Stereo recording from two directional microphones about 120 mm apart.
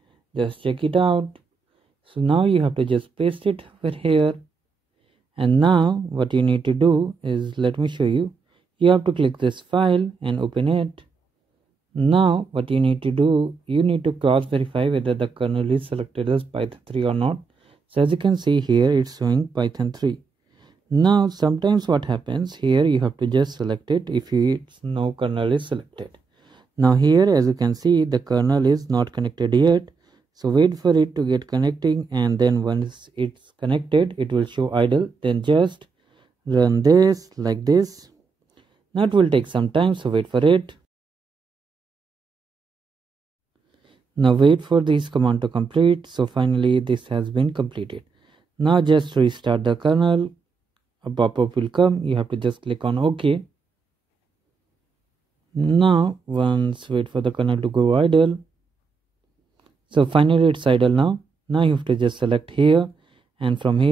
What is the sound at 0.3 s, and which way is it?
Speech, 45° right (ahead or behind).